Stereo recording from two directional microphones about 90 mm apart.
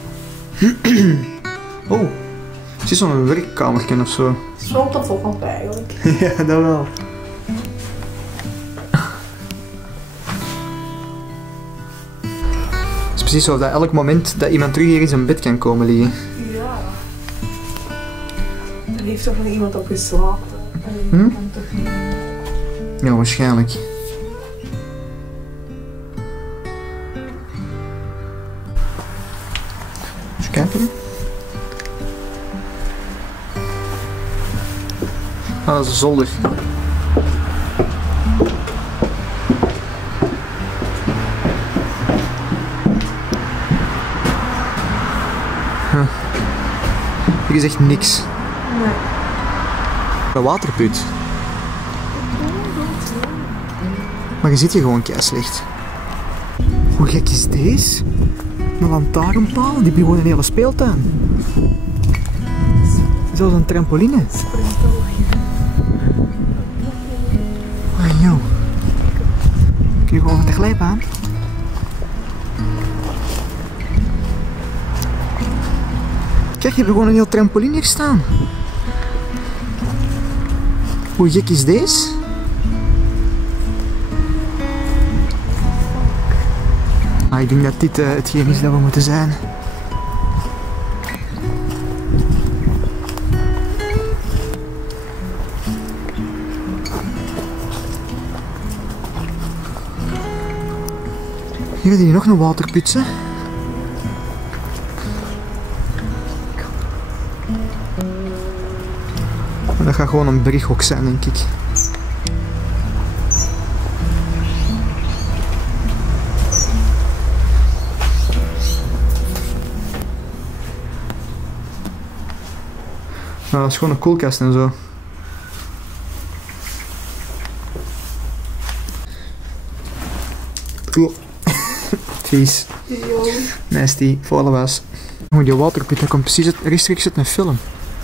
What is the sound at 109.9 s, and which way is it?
Speech, 5° left (ahead or behind).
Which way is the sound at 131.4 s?
20° right (ahead or behind).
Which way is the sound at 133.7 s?
5° right (ahead or behind).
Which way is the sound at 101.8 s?
Centre (ahead or behind).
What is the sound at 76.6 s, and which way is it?
Speech, 5° right (ahead or behind).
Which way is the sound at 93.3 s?
Centre (ahead or behind).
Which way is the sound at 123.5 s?
10° right (ahead or behind).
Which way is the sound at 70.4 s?
15° right (ahead or behind).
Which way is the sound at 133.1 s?
10° right (ahead or behind).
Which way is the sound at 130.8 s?
10° right (ahead or behind).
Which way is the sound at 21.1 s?
10° right (ahead or behind).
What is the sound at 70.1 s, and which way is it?
Speech, 5° right (ahead or behind).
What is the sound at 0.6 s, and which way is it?
Speech, 10° right (ahead or behind).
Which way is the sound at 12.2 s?
Centre (ahead or behind).